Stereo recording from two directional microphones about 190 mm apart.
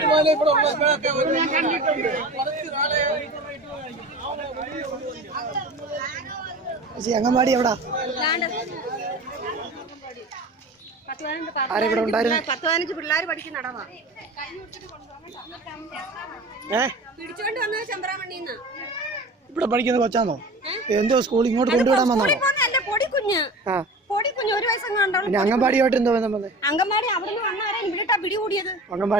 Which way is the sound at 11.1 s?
60° left (ahead or behind).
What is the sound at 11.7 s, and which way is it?
A woman's voice, 5° right (ahead or behind).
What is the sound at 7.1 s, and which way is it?
Speech, 20° right (ahead or behind).